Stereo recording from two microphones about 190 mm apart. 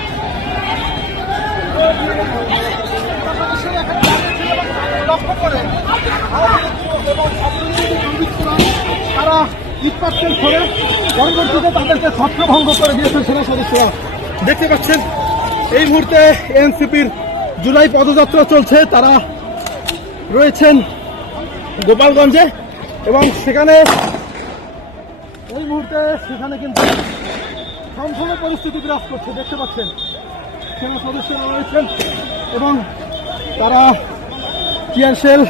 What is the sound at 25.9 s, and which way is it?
Speech, 15° left (ahead or behind).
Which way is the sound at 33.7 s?
35° left (ahead or behind).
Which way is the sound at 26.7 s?
Centre (ahead or behind).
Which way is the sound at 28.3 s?
35° left (ahead or behind).